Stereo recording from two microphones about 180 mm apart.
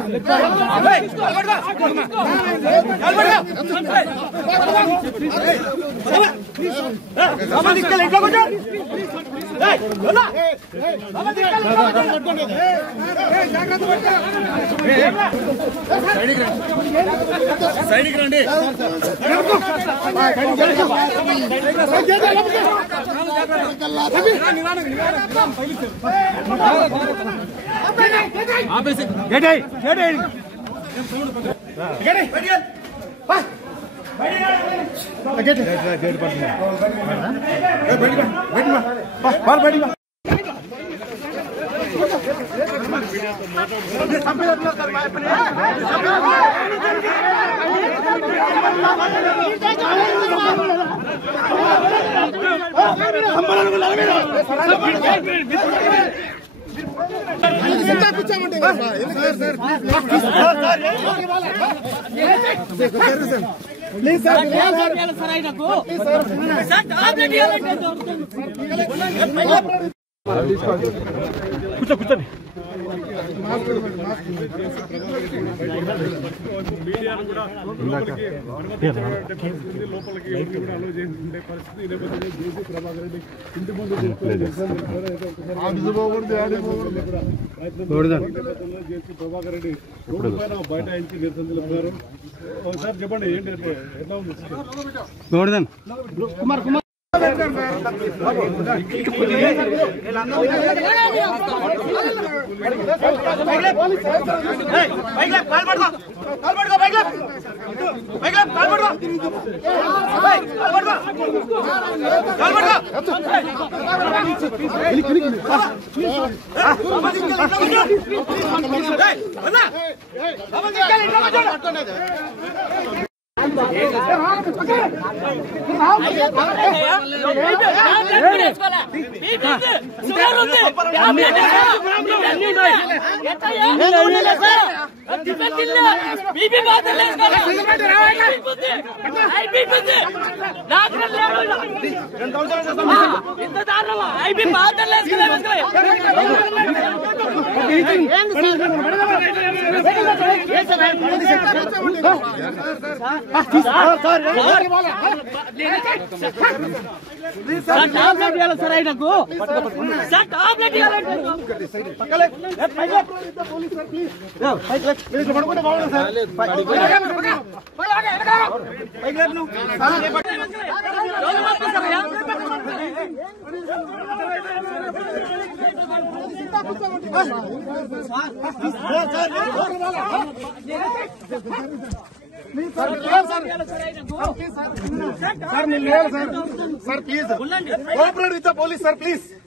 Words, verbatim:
సైడ్కి రండి. కూర్చోమంటే please sir కూర్చో కూర్చోండి. మీడియాను కూడా లోపలికి లోపలికి కూడా అలో చేస్తుండే పరిస్థితి లేకపోతే జేసీ ప్రభాకర్ రెడ్డి ఇంటి ముందు జేసీ ప్రభాకర్ రెడ్డి రోడ్డు పైన బయట ఇంటి నిరసన తెలుపుతున్నారు. సార్ చెప్పండి ఏంటంటే ఎట్లా ఉంది కుమార్ కుమార్ టాబ్లెట్ ఇవ్వాలి సార్ ఆయనకు సార్ టాబ్లెట్ ఇవ్వాలంటే sir please cooperate with the police sir please.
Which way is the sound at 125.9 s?
20° left (ahead or behind).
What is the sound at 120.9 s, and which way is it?
Speech, 65° left (ahead or behind).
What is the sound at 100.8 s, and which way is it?
Speech, 30° left (ahead or behind).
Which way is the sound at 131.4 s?
55° left (ahead or behind).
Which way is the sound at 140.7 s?
10° left (ahead or behind).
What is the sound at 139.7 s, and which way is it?
Speech, 25° left (ahead or behind).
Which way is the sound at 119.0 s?
75° left (ahead or behind).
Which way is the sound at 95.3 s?
15° left (ahead or behind).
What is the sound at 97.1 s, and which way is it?
Speech, 15° left (ahead or behind).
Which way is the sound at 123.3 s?
35° left (ahead or behind).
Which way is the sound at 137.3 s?
70° left (ahead or behind).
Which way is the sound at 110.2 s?
15° left (ahead or behind).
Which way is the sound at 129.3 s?
15° left (ahead or behind).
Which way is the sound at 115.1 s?
10° right (ahead or behind).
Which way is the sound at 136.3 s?
35° left (ahead or behind).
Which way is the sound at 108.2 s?
5° left (ahead or behind).